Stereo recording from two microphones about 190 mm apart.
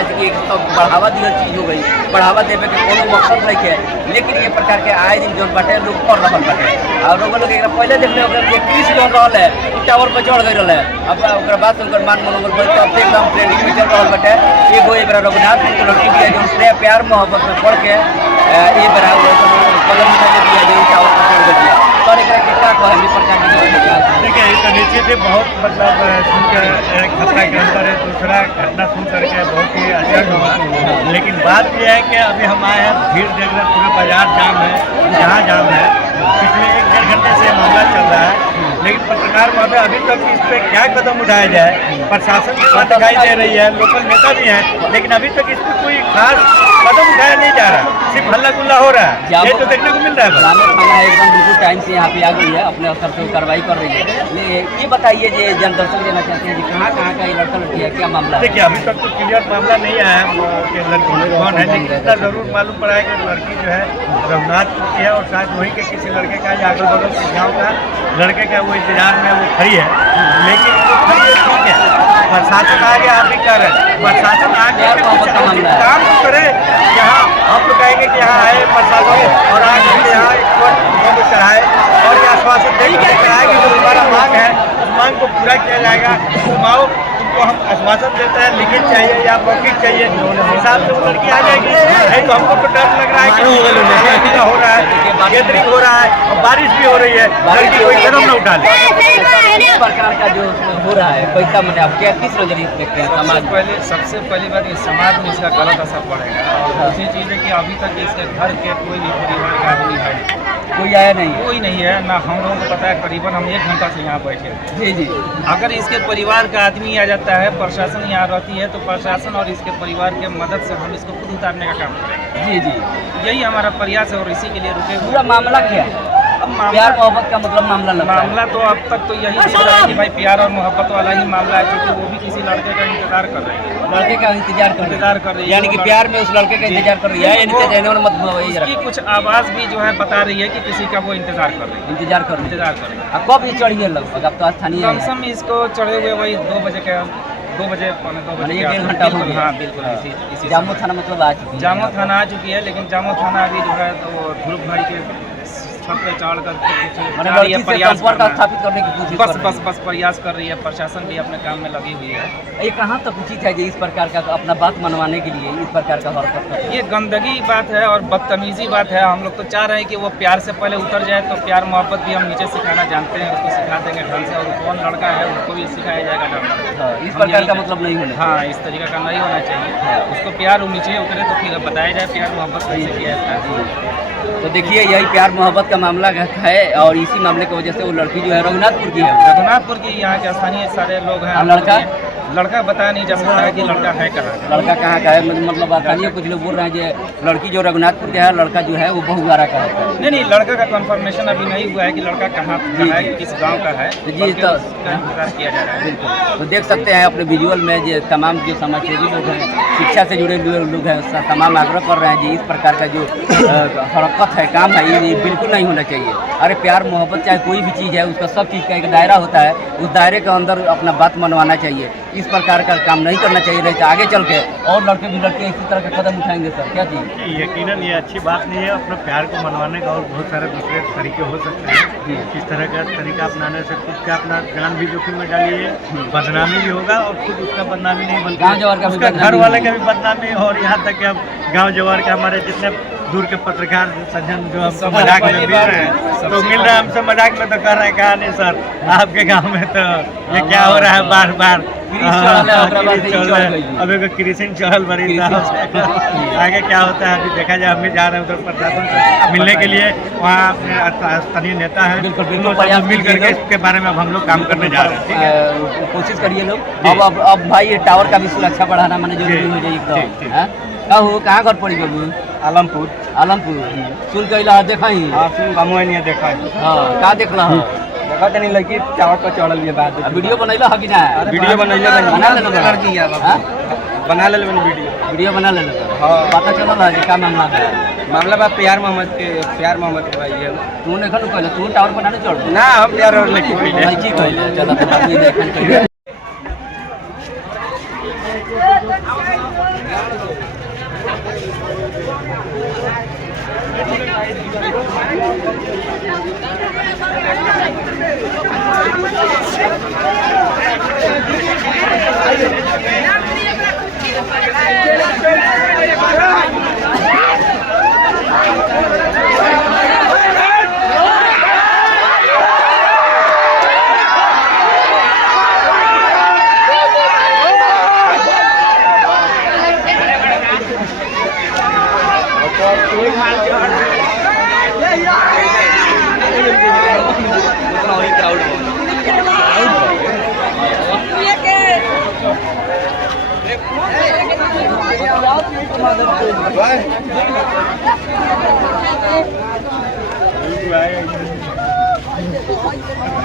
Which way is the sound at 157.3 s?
10° right (ahead or behind).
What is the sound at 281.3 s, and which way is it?
A man's voice, 5° left (ahead or behind).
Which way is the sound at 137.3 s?
30° left (ahead or behind).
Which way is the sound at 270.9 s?
15° left (ahead or behind).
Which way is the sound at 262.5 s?
10° left (ahead or behind).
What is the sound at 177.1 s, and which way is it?
Speech, 10° left (ahead or behind).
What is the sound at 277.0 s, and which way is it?
A man's voice, 20° left (ahead or behind).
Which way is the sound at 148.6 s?
5° right (ahead or behind).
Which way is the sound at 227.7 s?
Centre (ahead or behind).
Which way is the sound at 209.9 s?
10° left (ahead or behind).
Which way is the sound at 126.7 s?
10° left (ahead or behind).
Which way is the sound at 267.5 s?
10° left (ahead or behind).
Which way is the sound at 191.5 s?
20° left (ahead or behind).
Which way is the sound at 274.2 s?
20° left (ahead or behind).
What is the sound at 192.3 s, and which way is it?
Speech, centre (ahead or behind).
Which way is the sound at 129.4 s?
35° right (ahead or behind).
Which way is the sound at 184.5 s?
20° left (ahead or behind).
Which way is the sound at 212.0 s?
15° left (ahead or behind).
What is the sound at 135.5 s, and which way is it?
A man's voice, 35° left (ahead or behind).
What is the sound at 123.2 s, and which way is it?
Speech, centre (ahead or behind).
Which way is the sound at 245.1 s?
Centre (ahead or behind).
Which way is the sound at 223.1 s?
10° left (ahead or behind).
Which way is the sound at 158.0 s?
15° left (ahead or behind).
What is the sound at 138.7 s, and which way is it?
Speech, 10° left (ahead or behind).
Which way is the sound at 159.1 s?
5° right (ahead or behind).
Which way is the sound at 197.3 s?
10° left (ahead or behind).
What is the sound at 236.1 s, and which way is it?
A man's voice, centre (ahead or behind).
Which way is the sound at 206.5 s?
15° left (ahead or behind).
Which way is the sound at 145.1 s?
5° right (ahead or behind).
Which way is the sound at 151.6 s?
5° right (ahead or behind).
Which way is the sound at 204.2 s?
15° left (ahead or behind).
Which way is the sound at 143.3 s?
15° left (ahead or behind).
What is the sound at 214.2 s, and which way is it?
Speech, 10° left (ahead or behind).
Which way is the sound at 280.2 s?
15° left (ahead or behind).